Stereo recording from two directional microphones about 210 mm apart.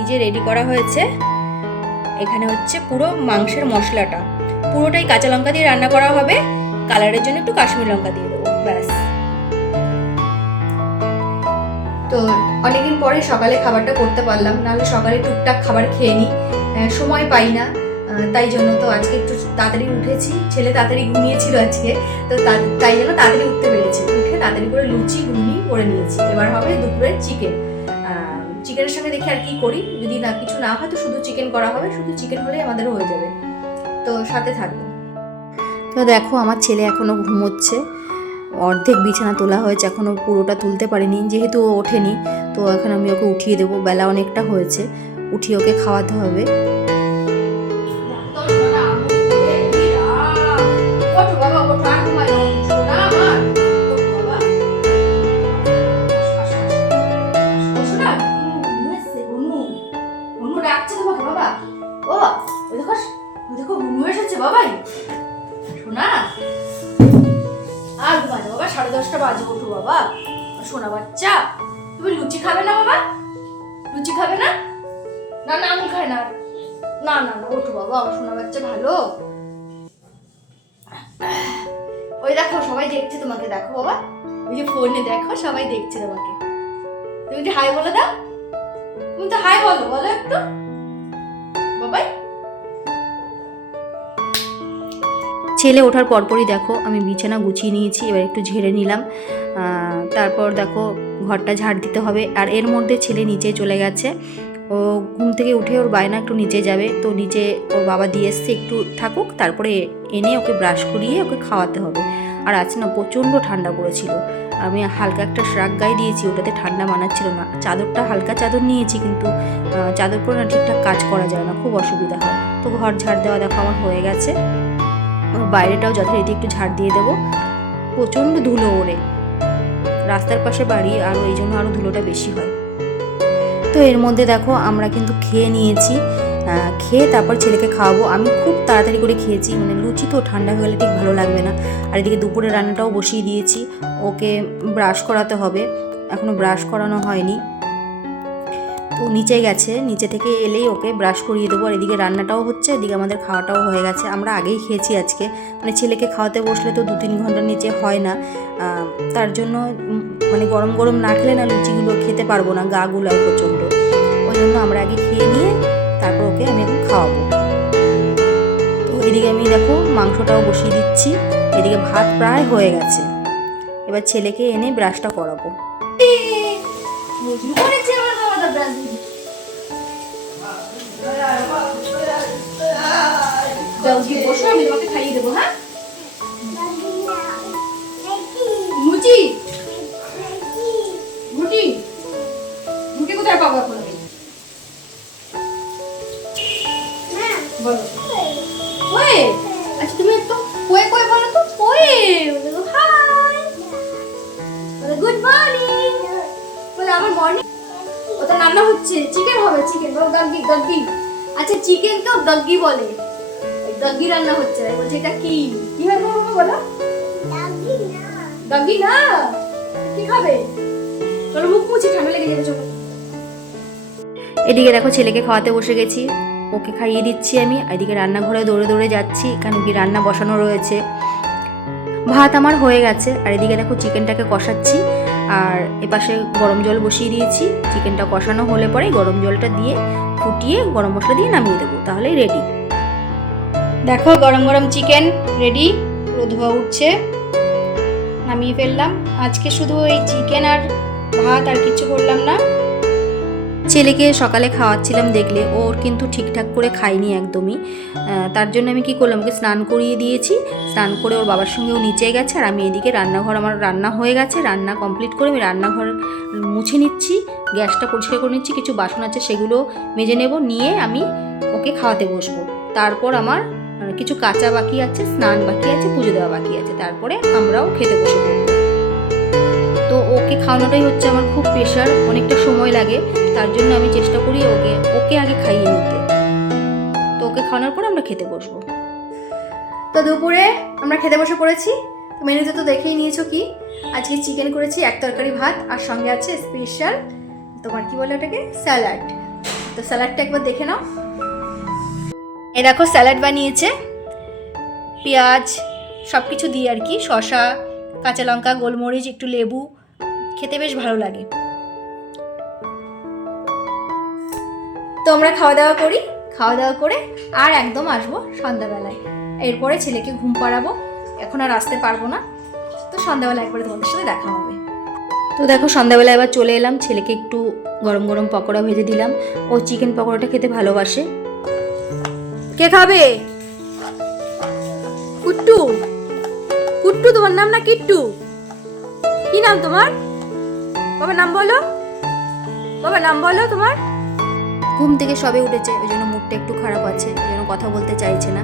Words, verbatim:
যে রেডি করা হয়েছে। এখানে হচ্ছে পুরো মাংসের মশলাটা, পুরোটাই কাঁচা লঙ্কা দিয়ে রান্না করা হবে, কালারের জন্য একটু কাশ্মীরি লঙ্কা দিয়ে দেবো, ব্যাস। তো অনেকদিন পরে সকালে খাবারটা করতে পারলাম, নাহলে সকালে টুকটাক খাবার খেয়ে নিই, সময় পাই না, তাই জন্য। তো আজকে একটু তাড়াতাড়ি উঠেছি, ছেলে তাড়াতাড়ি ঘুমিয়েছিল আজকে, তো তাই জন্য তাড়াতাড়ি উঠতে পেরেছি। উঠে তাড়াতাড়ি করে লুচি ঘুগনি করে নিয়েছি। এবার হবে দুপুরের চিকেন। চিকেনের সঙ্গে দেখি আর কি করি, যদি না কিছু না হয় তো শুধু চিকেন করা হবে, শুধু চিকেন হলেই আমাদের হয়ে যাবে। তো সাথে থাকবো। তো দেখো আমার ছেলে এখনও ঘুমোচ্ছে, অর্ধেক বিছানা তোলা হয়েছে, এখনও পুরোটা তুলতে পারিনি, যেহেতু ও ওঠেনি। তো এখন আমি ওকে উঠিয়ে দেবো, বেলা অনেকটা হয়েছে, উঠিয়ে ওকে খাওয়াতে হবে। বাবাই শোনা, আর ঘুমানো বাবা, সাড়ে দশটা বাজে, ওঠো বাবা। শোনা বাচ্চা, তুমি লুচি খাবে না বাবা? লুচি খাবে না? না না আমি খাই না, না না না ওঠো বাবা, শোনা বাচ্চা ভালো। ওই দেখো সবাই দেখছে তোমাকে, দেখো বাবা, ওই যে ফোনে দেখো সবাই দেখছে তোমাকে। তুমি একটু হাই বলে দাও, তুমি তো হাই বলো, বলো একটু বাবাই। ছেলে ওঠার পরপরই দেখো আমি বিছানা গুছিয়ে নিয়েছি, এবার একটু ঝেড়ে নিলাম। তারপর দেখো ঘরটা ঝাড় দিতে হবে। আর এর মধ্যে ছেলে নিচে চলে গেছে, ও ঘুম থেকে উঠে ওর বায়না একটু নিচে যাবে, তো নিচে ওর বাবা দিয়ে এসছে, একটু থাকুক, তারপরে এনে ওকে ব্রাশ করিয়ে ওকে খাওয়াতে হবে। আর আজ না প্রচণ্ড ঠান্ডা পড়েছিল, আমি হালকা একটা শ্রাগ গায়ে দিয়েছি, ওটাতে ঠান্ডা মানাচ্ছিল না। চাদরটা হালকা চাদর নিয়েছি, কিন্তু চাদর পরে না ঠিকঠাক কাজ করা যায় না, খুব অসুবিধা হয়। তো ঘর ঝাড় দেওয়া দেখো আমার হয়ে গেছে, বাইরেটাও যথারীতি একটু ঝাড় দিয়ে দেবো। প্রচণ্ড ধুলো ওড়ে, রাস্তার পাশে বাড়ি, আর ওই জন্য আরও ধুলোটা বেশি হয়। তো এর মধ্যে দেখো আমরা কিন্তু খেয়ে নিয়েছি, খেয়ে তারপর ছেলেকে খাওয়াবো। আমি খুব তাড়াতাড়ি করে খেয়েছি, মানে লুচি তো ঠান্ডা হয়ে গেলে ঠিক ভালো লাগবে না। আর এদিকে দুপুরে রান্নাটাও বসিয়ে দিয়েছি, ওকে ব্রাশ করাতে হবে, এখনও ব্রাশ করানো হয়নি। তো নিচে গেছে, নিচে থেকে এলেই ওকে ব্রাশ করিয়ে দেবো। আর এদিকে রান্নাটাও হচ্ছে, এদিকে আমাদের খাওয়াটাও হয়ে গেছে। আমরা আগেই খেয়েছি আজকে, মানে ছেলেকে খাওয়াতে বসলে তো দু তিন ঘন্টার নিচে হয় না, তার জন্য মানে গরম গরম না খেলে না লুচিগুলো খেতে পারবো না, গা গুলায় প্রচণ্ড, ওই জন্য আমরা আগে খেয়ে নিয়ে তারপর ওকে আমি এখন খাওয়াবো। তো এদিকে আমি দেখো মাংসটাও বসিয়ে দিচ্ছি, এদিকে ভাত প্রায় হয়ে গেছে, এবার ছেলেকে এনে ব্রাশটা করাবো। খাইয়ে দেবো, হ্যাঁ মুচি গুটি গুটি কোথায় পাবো এখন আমি বলো ওই আচ্ছা তুমি একটু কই কই বলো তো কই বলো হাই বলো গুড মর্নিং বলো আমার মর্নিং ওটা রান্না হচ্ছে চিকেন হবে চিকেন বলো গাগি গাগি আচ্ছা চিকেন কেও গাগি বলে গাগি রান্না হচ্ছে বলছে এটা কি কি হবে বলো বলো গাগি না গাগি না কি খাবে চলো মুখ মুছি ঠান্ডা লেগে যাবে চলো এদিকে দেখো ছেলেকে খাওয়াতে বসে গেছি ওকে খাইয়ে দিচ্ছি আমি এদিকে রান্নাঘরে দৌড়ে দৌড়ে যাচ্ছি কারণ কি রান্না বসানো রয়েছে ভাত আমার হয়ে গেছে আর এদিকে দেখো চিকেনটাকে কষাচ্ছি আর এপাশে গরম জল বসিয়ে দিয়েছি চিকেনটা কষানো হলে পরে গরম জলটা দিয়ে ফুটিয়ে গরম মশলা দিয়ে নামিয়ে দেবো তাহলেই রেডি দেখো গরম গরম চিকেন রেডি পুরো ধোয়া উঠছে নামিয়ে ফেললাম আজকে শুধু এই চিকেন আর ভাত আর কিছু করলাম না ছেলেকে সকালে খাওয়াচ্ছিলাম দেখলে ওর কিন্তু ঠিকঠাক করে খায়নি একদমই তার জন্য আমি কি করলাম ওকে স্নান করিয়ে দিয়েছি স্নান করে ওর বাবার সঙ্গেও নিচে গেছে আর আমি এদিকে রান্নাঘর আমার রান্না হয়ে গেছে রান্না কমপ্লিট করে আমি রান্নাঘর মুছে নিচ্ছি গ্যাসটা পরিষ্কার করে নিচ্ছি কিছু বাসন আছে সেগুলো মেজে নেব নিয়ে আমি ওকে খাওয়াতে বসবো তারপর আমার কিছু কাঁচা বাকি আছে স্নান বাকি আছে পুজো দেওয়া বাকি আছে তারপরে আমরাও খেতে বসে পড়ব তো ওকে খাওয়ানোটাই হচ্ছে আমার খুব প্রেশার অনেকটা সময় লাগে তার জন্য আমি চেষ্টা করি ওকে ওকে আগে খাইয়ে নিতে তো ওকে খাওয়ানোর পর আমরা খেতে বসবো তো দুপুরে আমরা খেতে বসে পড়েছি তো মেনুতে তো দেখেই নিয়েছো কি আজকে চিকেন করেছি এক তরকারি ভাত আর সঙ্গে আছে স্পেশাল তোমার কি বলে ওটাকে স্যালাড তো স্যালাডটা একবার দেখে নাও এই দেখো স্যালাড বানিয়েছে পেঁয়াজ সব কিছু দিয়ে আর কি শসা কাঁচা লঙ্কা গোলমরিচ একটু লেবু খেতে বেশ ভালো লাগে তো আমরা খাওয়া দাওয়া করি খাওয়া দাওয়া করে আর একদম আসবো সন্ধ্যাবেলায় এরপরে ছেলেকে ঘুম পাড়াবো এখন আর আসতে পারবো না তো সন্ধ্যাবেলা একবারে তোমাদের সাথে দেখা হবে তো দেখো সন্ধ্যাবেলা এবার চলে এলাম ছেলেকে একটু গরম গরম পকোড়া ভেজে দিলাম ও চিকেন পকোড়াটা খেতে ভালোবাসে কে খাবে কুট্টু কুট্টু তোমার নাম না কিট্টু কি নাম তোমার বাবা নাম বলো বাবা নাম বলো তোমার ঘুম থেকে সবে উঠেছে ওই জন্য মুডটা একটু খারাপ আছে ওই জন্য কথা বলতে চাইছে না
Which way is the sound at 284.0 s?
5° right (ahead or behind).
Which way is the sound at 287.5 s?
5° right (ahead or behind).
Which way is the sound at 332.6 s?
10° right (ahead or behind).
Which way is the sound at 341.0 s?
10° right (ahead or behind).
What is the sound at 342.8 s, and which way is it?
Speech, 10° right (ahead or behind).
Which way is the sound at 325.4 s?
10° right (ahead or behind).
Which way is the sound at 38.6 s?
10° right (ahead or behind).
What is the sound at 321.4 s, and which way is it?
Speech, 15° left (ahead or behind).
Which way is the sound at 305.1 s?
Centre (ahead or behind).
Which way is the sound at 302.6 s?
Centre (ahead or behind).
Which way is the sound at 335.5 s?
15° right (ahead or behind).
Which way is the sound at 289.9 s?
15° left (ahead or behind).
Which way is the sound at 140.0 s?
10° right (ahead or behind).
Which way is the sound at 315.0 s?
20° left (ahead or behind).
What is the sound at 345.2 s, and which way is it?
Speech, 15° right (ahead or behind).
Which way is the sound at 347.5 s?
15° right (ahead or behind).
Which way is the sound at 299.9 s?
15° left (ahead or behind).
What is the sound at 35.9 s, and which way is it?
Speech, 10° right (ahead or behind).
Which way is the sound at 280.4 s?
5° right (ahead or behind).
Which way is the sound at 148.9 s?
10° right (ahead or behind).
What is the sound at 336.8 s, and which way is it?
Speech, 15° right (ahead or behind).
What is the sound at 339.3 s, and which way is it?
Speech, 15° right (ahead or behind).